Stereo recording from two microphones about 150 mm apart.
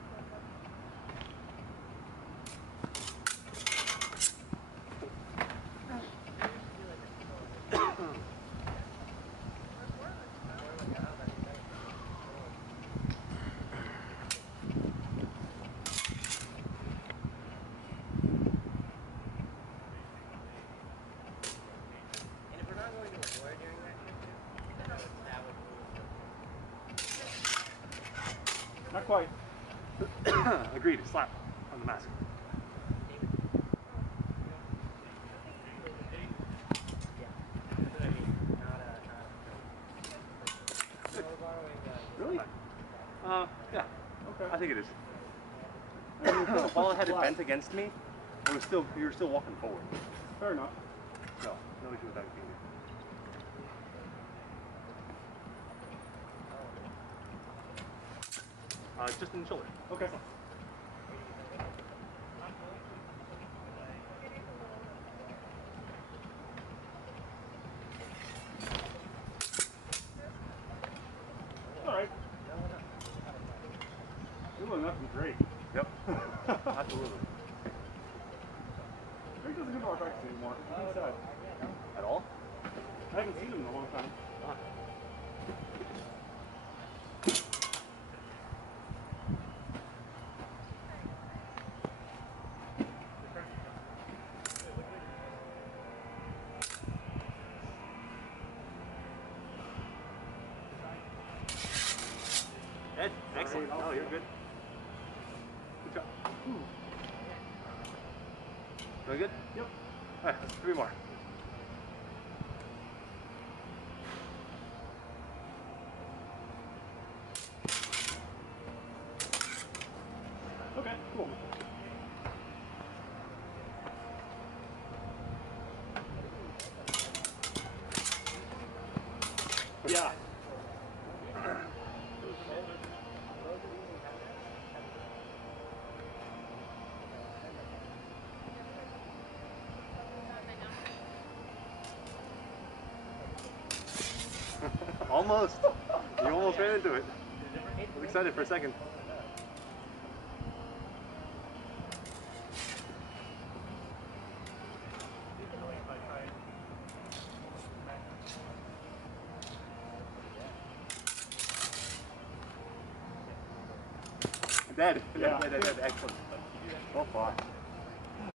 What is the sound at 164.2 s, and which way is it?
Speech, 5° left (ahead or behind).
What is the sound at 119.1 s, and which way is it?
Cutlery, 5° left (ahead or behind).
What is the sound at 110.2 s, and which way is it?
Speech, 15° left (ahead or behind).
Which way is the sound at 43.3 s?
20° left (ahead or behind).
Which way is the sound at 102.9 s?
10° left (ahead or behind).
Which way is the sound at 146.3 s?
25° left (ahead or behind).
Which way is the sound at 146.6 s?
15° left (ahead or behind).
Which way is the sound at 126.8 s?
5° left (ahead or behind).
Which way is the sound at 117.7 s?
5° left (ahead or behind).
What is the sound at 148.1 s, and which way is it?
Speech, 15° left (ahead or behind).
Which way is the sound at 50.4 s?
15° left (ahead or behind).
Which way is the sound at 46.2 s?
15° left (ahead or behind).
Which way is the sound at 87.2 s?
5° left (ahead or behind).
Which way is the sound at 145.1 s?
15° left (ahead or behind).